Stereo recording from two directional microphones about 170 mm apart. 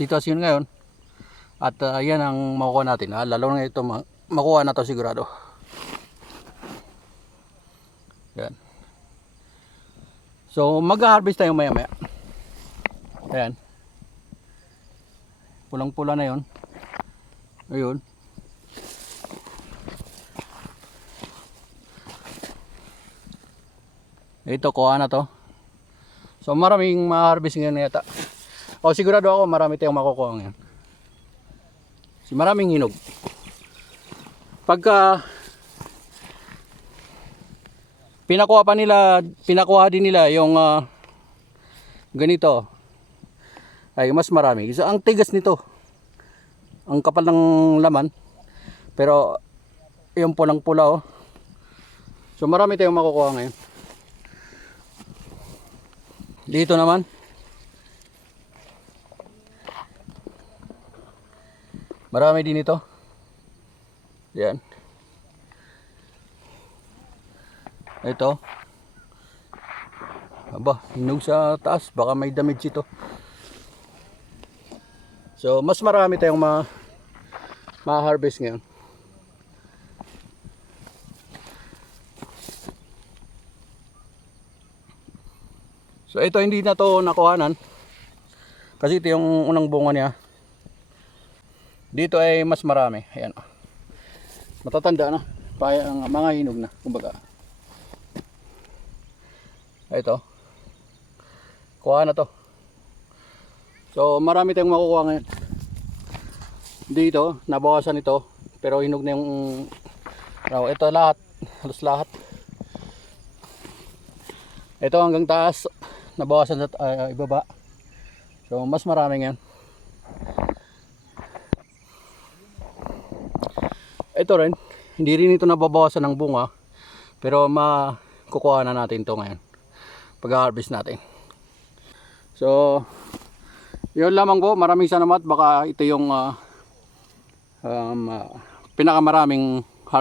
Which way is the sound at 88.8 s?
10° right (ahead or behind).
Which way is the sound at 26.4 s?
5° right (ahead or behind).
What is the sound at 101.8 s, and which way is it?
A man's voice, 10° right (ahead or behind).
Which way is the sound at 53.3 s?
15° right (ahead or behind).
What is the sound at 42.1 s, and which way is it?
Speech, 25° right (ahead or behind).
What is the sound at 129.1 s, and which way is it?
A man's voice, centre (ahead or behind).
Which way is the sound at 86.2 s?
10° right (ahead or behind).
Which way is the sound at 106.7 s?
35° right (ahead or behind).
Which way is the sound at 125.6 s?
5° right (ahead or behind).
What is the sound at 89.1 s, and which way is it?
A man's voice, 35° right (ahead or behind).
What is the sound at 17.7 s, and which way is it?
Speech, 30° right (ahead or behind).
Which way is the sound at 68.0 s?
Centre (ahead or behind).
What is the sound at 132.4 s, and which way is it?
A man's voice, centre (ahead or behind).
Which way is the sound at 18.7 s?
45° right (ahead or behind).